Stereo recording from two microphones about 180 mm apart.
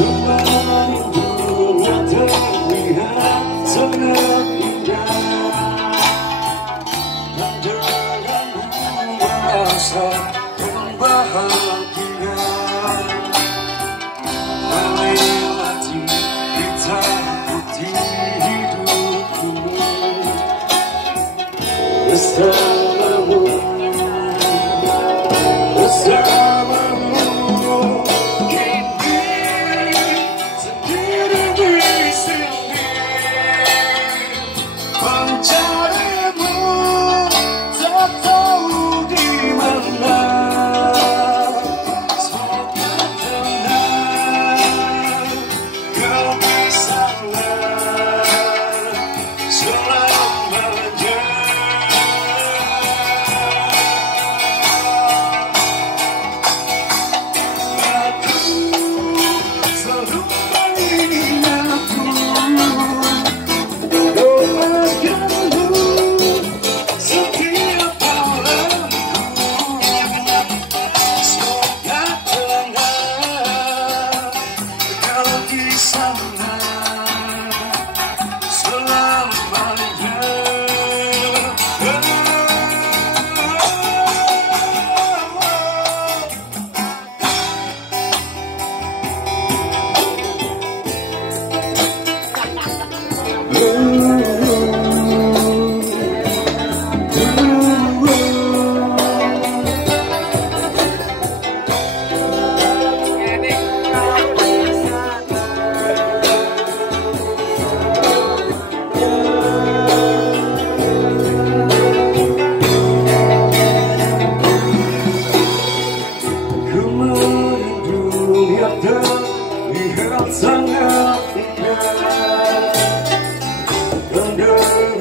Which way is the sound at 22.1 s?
40° left (ahead or behind).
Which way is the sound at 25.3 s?
50° left (ahead or behind).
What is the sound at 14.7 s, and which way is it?
Music, centre (ahead or behind).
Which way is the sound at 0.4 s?
40° left (ahead or behind).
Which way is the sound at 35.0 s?
20° left (ahead or behind).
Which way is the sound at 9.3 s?
35° left (ahead or behind).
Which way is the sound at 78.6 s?
20° left (ahead or behind).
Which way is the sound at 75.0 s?
25° left (ahead or behind).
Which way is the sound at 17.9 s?
25° left (ahead or behind).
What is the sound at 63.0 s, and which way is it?
Music, 15° left (ahead or behind).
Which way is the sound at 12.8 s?
10° left (ahead or behind).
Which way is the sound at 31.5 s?
35° left (ahead or behind).